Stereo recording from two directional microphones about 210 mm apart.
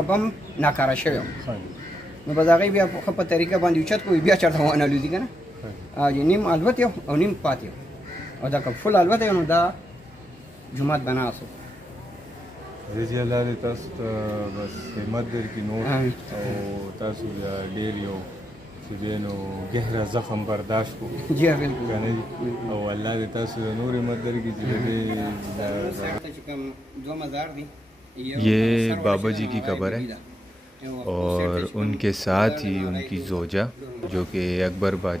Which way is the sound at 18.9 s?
20° right (ahead or behind).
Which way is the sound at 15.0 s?
15° right (ahead or behind).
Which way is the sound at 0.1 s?
5° left (ahead or behind).